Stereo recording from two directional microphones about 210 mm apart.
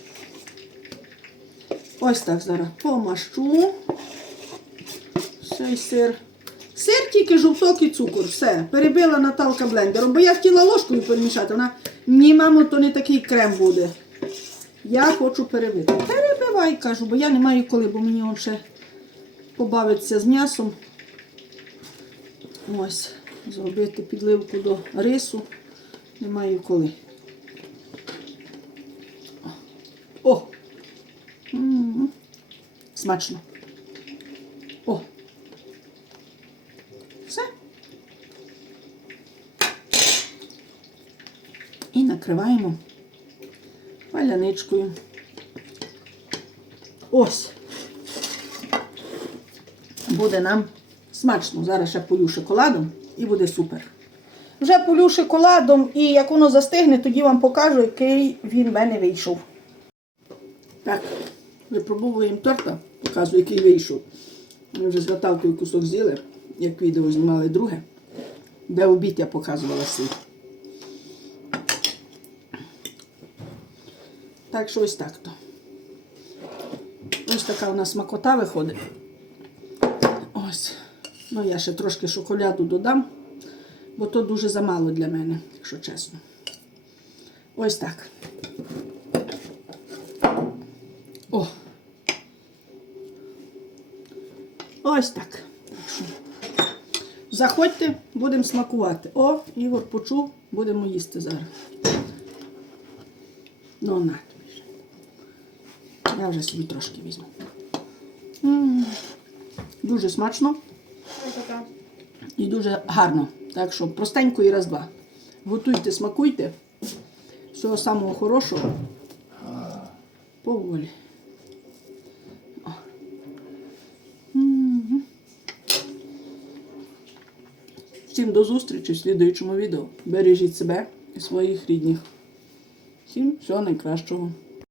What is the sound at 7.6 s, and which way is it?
Speech, 20° left (ahead or behind).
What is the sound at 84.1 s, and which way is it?
Speech, 25° left (ahead or behind).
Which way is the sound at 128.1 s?
15° left (ahead or behind).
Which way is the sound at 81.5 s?
20° left (ahead or behind).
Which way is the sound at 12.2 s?
20° left (ahead or behind).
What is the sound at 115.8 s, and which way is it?
Speech, 15° left (ahead or behind).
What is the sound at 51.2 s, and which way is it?
Speech, 15° left (ahead or behind).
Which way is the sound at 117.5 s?
20° left (ahead or behind).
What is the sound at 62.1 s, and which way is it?
Speech, 30° left (ahead or behind).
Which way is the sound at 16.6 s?
20° left (ahead or behind).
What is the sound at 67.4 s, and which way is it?
Speech, 20° left (ahead or behind).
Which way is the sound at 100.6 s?
25° left (ahead or behind).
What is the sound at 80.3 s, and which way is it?
Whispering, 20° left (ahead or behind).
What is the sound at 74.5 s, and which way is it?
Speech, 20° left (ahead or behind).